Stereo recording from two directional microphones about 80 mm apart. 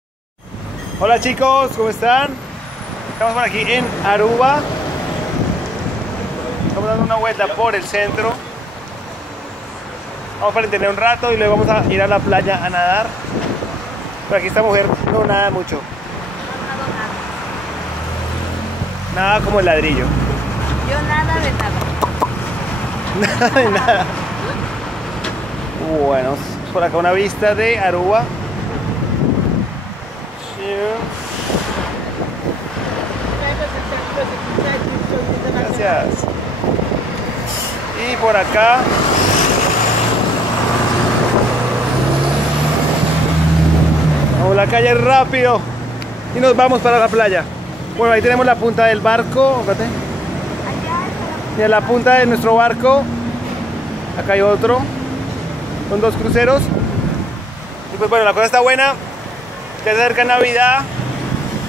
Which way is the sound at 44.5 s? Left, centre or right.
Right.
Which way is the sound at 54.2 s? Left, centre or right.
Centre.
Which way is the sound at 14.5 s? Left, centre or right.
Right.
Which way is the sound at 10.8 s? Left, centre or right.
Right.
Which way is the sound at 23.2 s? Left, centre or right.
Centre.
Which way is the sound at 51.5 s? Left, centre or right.
Left.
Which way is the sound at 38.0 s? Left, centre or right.
Centre.